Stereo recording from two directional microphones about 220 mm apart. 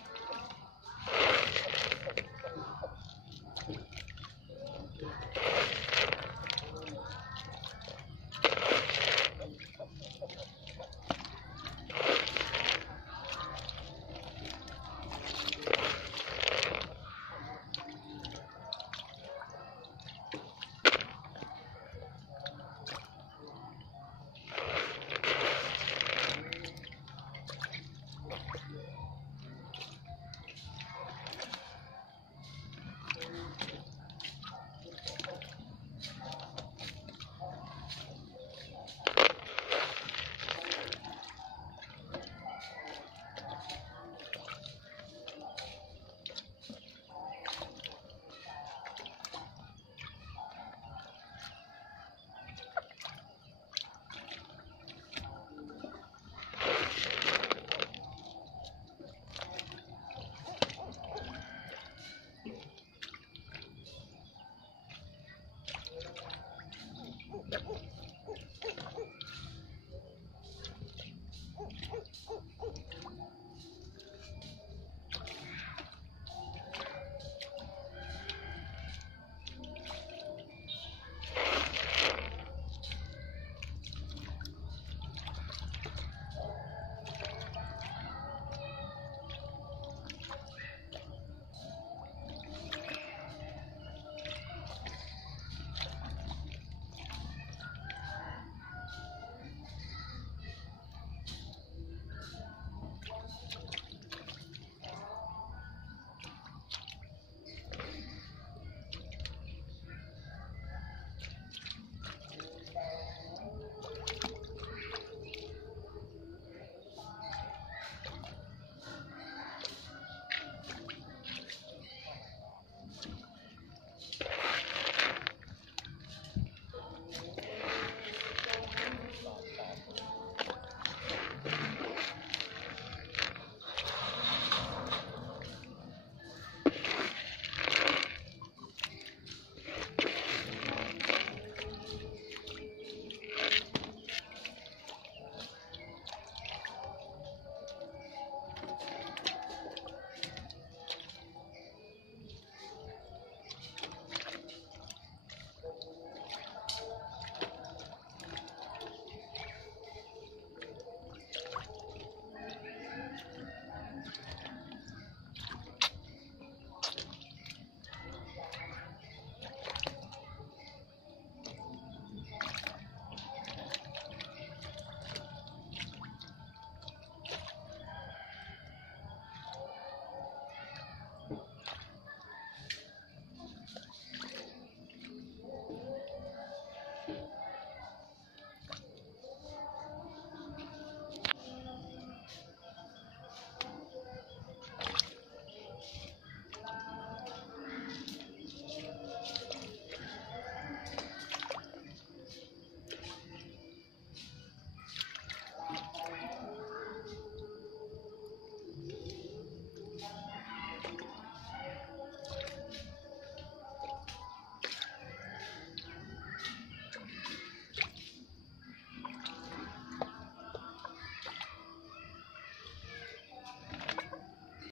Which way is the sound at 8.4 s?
5° right (ahead or behind).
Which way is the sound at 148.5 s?
35° right (ahead or behind).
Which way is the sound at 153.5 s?
35° right (ahead or behind).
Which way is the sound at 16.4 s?
5° right (ahead or behind).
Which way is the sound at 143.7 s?
35° right (ahead or behind).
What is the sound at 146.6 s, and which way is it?
Drip, 35° right (ahead or behind).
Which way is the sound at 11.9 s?
10° right (ahead or behind).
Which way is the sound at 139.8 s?
Centre (ahead or behind).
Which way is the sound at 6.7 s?
35° right (ahead or behind).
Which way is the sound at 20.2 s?
Centre (ahead or behind).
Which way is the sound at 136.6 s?
5° right (ahead or behind).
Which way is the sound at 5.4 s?
5° right (ahead or behind).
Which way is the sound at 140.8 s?
5° right (ahead or behind).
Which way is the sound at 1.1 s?
10° right (ahead or behind).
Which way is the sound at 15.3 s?
20° right (ahead or behind).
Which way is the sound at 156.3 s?
30° right (ahead or behind).